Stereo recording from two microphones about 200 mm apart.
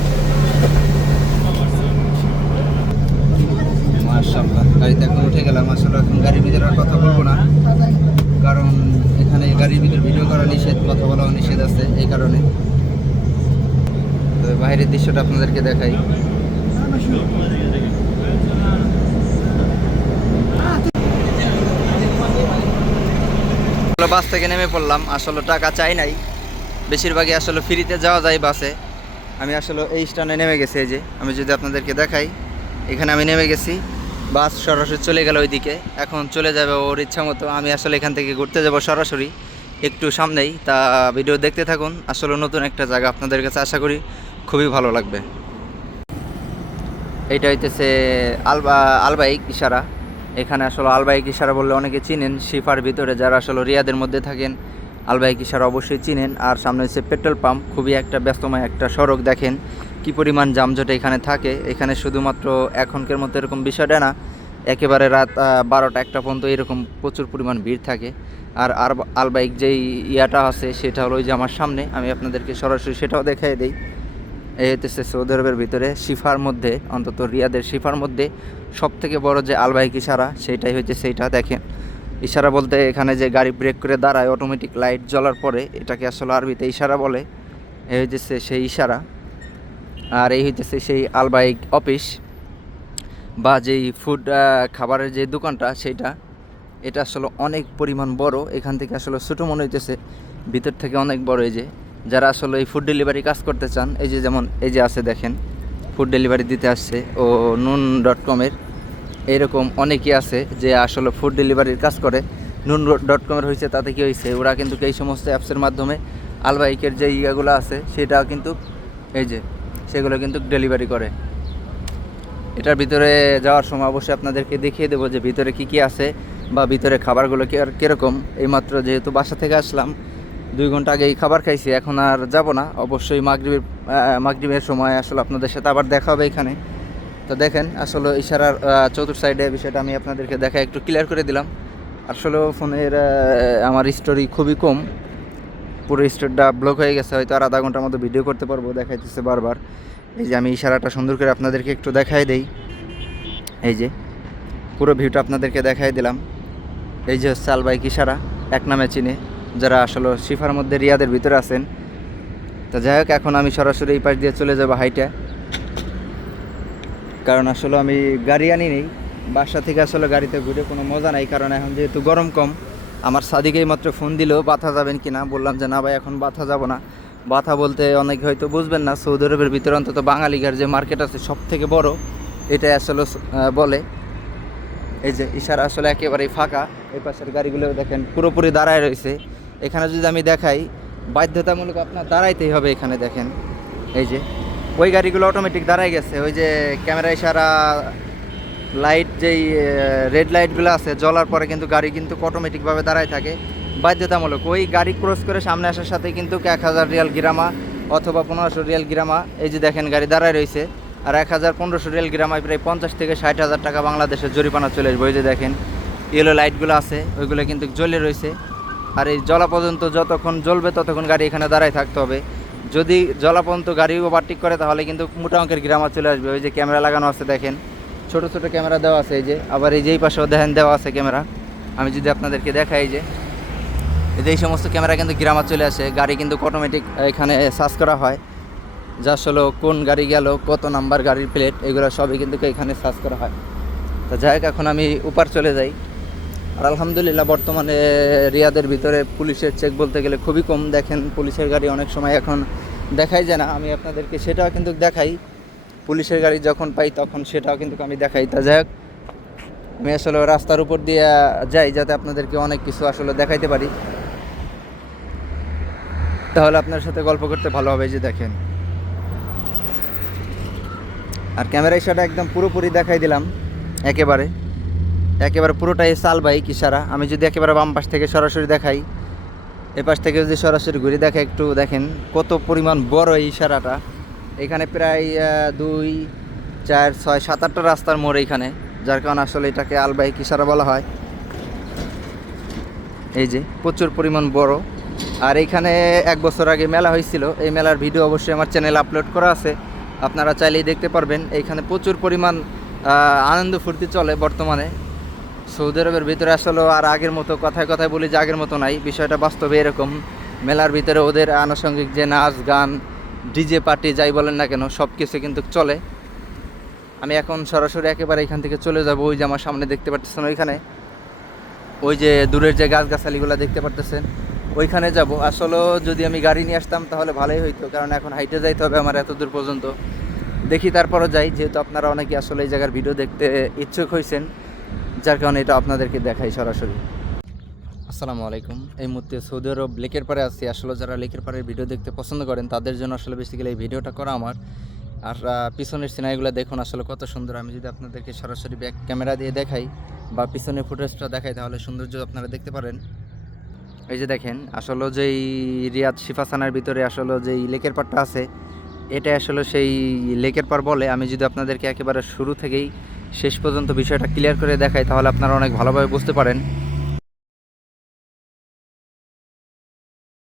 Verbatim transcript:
মাশাআল্লাহ, গাড়িতে এখন উঠে গেলাম। আসলে এখন গাড়ির ভিতরে আর কথা বলবো না, কারণ এখানে গাড়ির ভিতরে ভিডিও করা নিষেধ, কথা বলাও নিষেধ আছে এই কারণে। তো বাইরের দৃশ্যটা আপনাদেরকে দেখাই। বাস থেকে নেমে পড়লাম। আসলে টাকা চাই নাই, বেশিরভাগই আসলে ফ্রিতে যাওয়া যায় বাসে। আমি আসলে এই স্ট্যান্ডে নেমে গেছি। এই যে আমি যদি আপনাদেরকে দেখাই, এখানে আমি নেমে গেছি। বাস সরাসরি চলে গেল ওইদিকে, এখন চলে যাবে ওর ইচ্ছা মতো। আমি আসলে এখান থেকে ঘুরতে যাব সরাসরি একটু সামনেই। তা ভিডিও দেখতে থাকুন। আসলে নতুন একটা জায়গা, আপনাদের কাছে আশা করি খুবই ভালো লাগবে। এইটা হইতেছে আলবা আলবাইক ইশারা। এখানে আসলে আলবাইক ইশারা বললে অনেকে চিনেন, শিফার ভিতরে যারা আসলে রিয়াদের মধ্যে থাকেন আলবাইক ইশারা অবশ্যই চিনেন। আর সামনে হচ্ছে পেট্রোল পাম্প, খুবই একটা ব্যস্তময় একটা সড়ক। দেখেন কি পরিমাণ যানজট এখানে থাকে। এখানে শুধুমাত্র এখনকার মতো এরকম বিষয়টা না, একেবারে রাত বারোটা একটা পর্যন্ত এরকম প্রচুর পরিমাণ ভিড় থাকে। আর আর আলবাইক যেই ইয়াটা আছে সেটা হলো ওই যে আমার সামনে, আমি আপনাদেরকে সরাসরি সেটাও দেখাই দিই। এই হচ্ছে সৌদি আরবের ভিতরে শিফার মধ্যে, অন্তত রিয়াদের শিফার মধ্যে সব থেকে বড় যে আলবাইক ইশারা সেইটাই হচ্ছে সেইটা। দেখেন ইশারা বলতে এখানে যে গাড়ি ব্রেক করে দাঁড়ায় অটোমেটিক লাইট জ্বলার পরে, এটাকে আসলে আরবিতে ইশারা বলে। এই হচ্ছে সেই ইশারা। আর এই হইতেছে সেই আলবাইক অফিস বা যেই ফুড খাবারের যে দোকানটা সেইটা। এটা আসলে অনেক পরিমাণ বড়, এখান থেকে আসলে ছোটো মনে হইতেছে, ভিতর থেকে অনেক বড়। এই যে যারা আসলে এই ফুড ডেলিভারি কাজ করতে চান, এই যে যেমন এই যে আছে দেখেন ফুড ডেলিভারি দিতে আসছে ও নুন ডট কমের, এইরকম অনেকেই আছে যে আসলে ফুড ডেলিভারির কাজ করে। নুন ডট কমের হয়েছে তাতে কী হয়েছে, ওরা কিন্তু এই সমস্ত অ্যাপসের মাধ্যমে আলবাইকের যে ইয়াগুলো আছে সেটা কিন্তু এই যে সেগুলো কিন্তু ডেলিভারি করে। এটার ভিতরে যাওয়ার সময় অবশ্যই আপনাদেরকে দেখিয়ে দেবো যে ভিতরে কি কি আছে বা ভিতরে খাবারগুলো কি আর কীরকম। এইমাত্র যেহেতু বাসা থেকে আসলাম, দুই ঘন্টা আগেই খাবার খাইছি, এখন আর যাব না। অবশ্যই মাগরিবের মাগরিবের সময় আসলে আপনাদের সাথে আবার দেখা হবে এখানে। তো দেখেন আসলে ইশারার চতুর্থ সাইডে বিষয়টা আমি আপনাদেরকে দেখা একটু ক্লিয়ার করে দিলাম। আসলে ফোনের আমার স্টোরি খুবই কম, পুরো স্টোরটা ব্লক হয়ে গেছে, হয়তো আর আধা ঘন্টার মতো ভিডিও করতে পারবো, দেখাইতেছে বারবার। এই যে আমি ইশারাটা সুন্দর করে আপনাদেরকে একটু দেখাই দেই। এই যে পুরো ভিউটা আপনাদেরকে দেখাই দিলাম। এই যে হচ্ছে আলবাইক ইশারা, এক নামে চিনে যারা আসলে শিফার মধ্যে রিয়াদের ভিতরে আছেন। তো যাই হোক, এখন আমি সরাসরি এই পাশ দিয়ে চলে যাবো হাইটা, কারণ আসলে আমি গাড়ি আনি নেই বাসা থেকে। আসলে গাড়িতে ঘুরে কোনো মজা নাই, কারণ এখন যেহেতু গরম কম। আমার সাদিকেই মাত্র ফোন দিল বাথা যাবেন কি না, বললাম যে না ভাই এখন বাথা যাব না। বাথা বলতে অনেকে হয়তো বুঝবেন না, সৌদি আরবের ভিতরে অন্তত বাঙালিগার যে মার্কেট আছে সব থেকে বড়, এটাই আসলে বলে। এই যে ইশারা আসলে একেবারেই ফাঁকা, এই পাশের গাড়িগুলো দেখেন পুরোপুরি দাঁড়ায় রয়েছে। এখানে যদি আমি দেখাই, বাধ্যতামূলক আপনার দাঁড়াইতেই হবে। এখানে দেখেন, এই যে ওই গাড়িগুলো অটোমেটিক দাঁড়াই গেছে। ওই যে ক্যামেরা ইশারা লাইট, যেই রেড লাইটগুলো আছে জ্বলার পরে কিন্তু গাড়ি কিন্তু অটোমেটিকভাবে দাঁড়ায় থাকে, বাধ্যতামূলক। ওই গাড়ি ক্রস করে সামনে আসার সাথে কিন্তু এক হাজার রিয়াল গিরামা অথবা পনেরোশো রিয়াল গিরামা, এই যে দেখেন গাড়ি দাঁড়ায় রয়েছে। আর এক হাজার পনেরোশো রিয়াল গিরামায় প্রায় পঞ্চাশ থেকে ষাট হাজার টাকা বাংলাদেশের জরিমানা চলে আসবে। ওই যে দেখেন ইয়েলো লাইটগুলো আছে, ওইগুলো কিন্তু জ্বলে রয়েছে। আর এই জ্বলা পর্যন্ত যতক্ষণ জ্বলবে ততক্ষণ গাড়ি এখানে দাঁড়ায় থাকতে হবে। যদি জ্বলা পর্যন্ত গাড়ি ওভারটেক করে তাহলে কিন্তু মোটা অঙ্কের গিরামা চলে আসবে। ওই যে ক্যামেরা লাগানো আছে দেখেন, ছোটো ছোটো ক্যামেরা দেওয়া আছে। এই যে আবার এই যেই পাশেও দেখেন দেওয়া আছে ক্যামেরা। আমি যদি আপনাদেরকে দেখাই, যে এই সমস্ত ক্যামেরা কিন্তু গিরামা চলে আসে। গাড়ি কিন্তু অটোমেটিক এখানে সার্চ করা হয়, যা আসলে কোন গাড়ি গেল, কত নাম্বার গাড়ির প্লেট, এগুলো সবই কিন্তু এখানে সার্চ করা হয়। তো যাই হোক, এখন আমি উপর চলে যাই। আর আলহামদুলিল্লাহ বর্তমানে রিয়াদের ভিতরে পুলিশের চেক বলতে গেলে খুবই কম। দেখেন পুলিশের গাড়ি অনেক সময় এখন দেখাই যায় না, আমি আপনাদেরকে সেটাও কিন্তু দেখাই। পুলিশের গাড়ি যখন পাই তখন সেটাও কিন্তু আমি দেখাই। তা যাই হোক, আমি আসলে রাস্তার উপর দিয়ে যাই যাতে আপনাদেরকে অনেক কিছু আসলে দেখাইতে পারি, তাহলে আপনার সাথে গল্প করতে ভালো হবে। এই যে দেখেন, আর ক্যামেরা ইশারা একদম পুরোপুরি দেখাই দিলাম, একেবারে একেবারে পুরোটাই চাল বাইক ইশারা। আমি যদি একেবারে বাম পাশ থেকে সরাসরি দেখাই, এ পাশ থেকে যদি সরাসরি ঘুরে দেখা, একটু দেখেন কত পরিমাণ বড় এই ইশারাটা। এখানে প্রায় দুই চার ছয় সাত আটটা রাস্তার মোড় এইখানে, যার কারণে আসলে এটাকে আল বাইক ইশারা বলা হয়। এই যে প্রচুর পরিমাণ বড়। আর এইখানে এক বছর আগে মেলা হয়েছিল, এই মেলার ভিডিও অবশ্যই আমার চ্যানেলে আপলোড করা আছে, আপনারা চাইলেই দেখতে পারবেন। এইখানে প্রচুর পরিমাণ আনন্দ ফুর্তি চলে বর্তমানে। সৌদি আরবের ভিতরে আসলে আর আগের মতো কথায় কথায় বলি যে আগের মতো নাই, বিষয়টা বাস্তবে এরকম। মেলার ভিতরে ওদের আনুষঙ্গিক যে নাচ গান, ডিজে পার্টি যাই বলেন না কেন, সব কিছু কিন্তু চলে। আমি এখন সরাসরি একেবারে এখান থেকে চলে যাব। ওই যে আমার সামনে দেখতে পাচ্ছেন, ওইখানে ওই যে দূরের যে গাছগাছালিগুলো দেখতে পারতেছেন, ওইখানে যাব। আসলে যদি আমি গাড়ি নিয়ে আসতাম তাহলে ভালোই হইতো, কারণ এখন হাইটে যাইতে হবে আমার এত দূর পর্যন্ত। দেখি তারপরও যাই, যেহেতু আপনারা অনেকে আসলে এই জায়গার ভিডিও দেখতে ইচ্ছুক হয়েছেন, যার কারণে এটা আপনাদেরকে দেখাই সরাসরি। আসসালামু আলাইকুম। এই মুহূর্তে সৌদি আরব লেকের পাড়ে আছি। আসলে যারা লেকের পাড়ের ভিডিও দেখতে পছন্দ করেন তাদের জন্য আসলে বেসিক্যালি এই ভিডিওটা করা আমার। আর পিছনের সিনারিগুলো দেখুন আসলে কত সুন্দর। আমি যদি আপনাদেরকে সরাসরি ব্যাক ক্যামেরা দিয়ে দেখাই বা পিছনের ফুটেজটা দেখাই তাহলে সৌন্দর্য আপনারা দেখতে পারেন। এই যে দেখেন, আসলে যেই রিয়াদ শিফাসানার ভিতরে আসলে যেই লেকের পাড়টা আছে, এটা আসলে সেই লেকের পাড় বলে। আমি যদি আপনাদেরকে একেবারে শুরু থেকেই শেষ পর্যন্ত বিষয়টা ক্লিয়ার করে দেখাই তাহলে আপনারা অনেক ভালোভাবে বুঝতে পারেন।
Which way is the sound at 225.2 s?
25° left (ahead or behind).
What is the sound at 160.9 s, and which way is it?
Speech, 15° left (ahead or behind).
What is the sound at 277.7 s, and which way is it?
Speech, 10° right (ahead or behind).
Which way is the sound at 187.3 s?
25° left (ahead or behind).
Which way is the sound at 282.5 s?
20° left (ahead or behind).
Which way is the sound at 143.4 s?
5° right (ahead or behind).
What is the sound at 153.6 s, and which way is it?
Speech, 10° right (ahead or behind).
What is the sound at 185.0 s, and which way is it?
Speech, 10° left (ahead or behind).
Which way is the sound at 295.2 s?
5° right (ahead or behind).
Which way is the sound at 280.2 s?
20° right (ahead or behind).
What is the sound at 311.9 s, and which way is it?
Speech, 5° right (ahead or behind).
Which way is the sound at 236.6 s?
20° left (ahead or behind).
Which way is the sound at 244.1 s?
10° left (ahead or behind).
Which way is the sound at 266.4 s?
10° left (ahead or behind).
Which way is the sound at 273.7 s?
Centre (ahead or behind).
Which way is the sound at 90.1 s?
5° right (ahead or behind).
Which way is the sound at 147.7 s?
15° left (ahead or behind).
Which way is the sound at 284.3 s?
10° right (ahead or behind).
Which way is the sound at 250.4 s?
25° left (ahead or behind).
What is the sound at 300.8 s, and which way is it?
Speech, 5° right (ahead or behind).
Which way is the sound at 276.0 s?
15° left (ahead or behind).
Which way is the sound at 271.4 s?
15° left (ahead or behind).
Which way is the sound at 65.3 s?
15° left (ahead or behind).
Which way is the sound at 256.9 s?
30° left (ahead or behind).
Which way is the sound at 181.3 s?
25° left (ahead or behind).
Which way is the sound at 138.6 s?
5° left (ahead or behind).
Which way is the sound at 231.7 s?
Centre (ahead or behind).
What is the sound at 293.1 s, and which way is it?
Speech, 5° left (ahead or behind).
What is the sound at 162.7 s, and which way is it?
Speech, centre (ahead or behind).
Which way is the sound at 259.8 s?
Centre (ahead or behind).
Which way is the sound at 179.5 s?
Centre (ahead or behind).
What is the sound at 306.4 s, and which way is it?
Speech, 15° left (ahead or behind).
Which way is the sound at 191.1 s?
30° right (ahead or behind).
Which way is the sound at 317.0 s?
5° right (ahead or behind).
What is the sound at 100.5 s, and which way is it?
Speech, 10° left (ahead or behind).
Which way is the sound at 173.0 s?
30° left (ahead or behind).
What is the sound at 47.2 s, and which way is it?
A man's voice, 5° left (ahead or behind).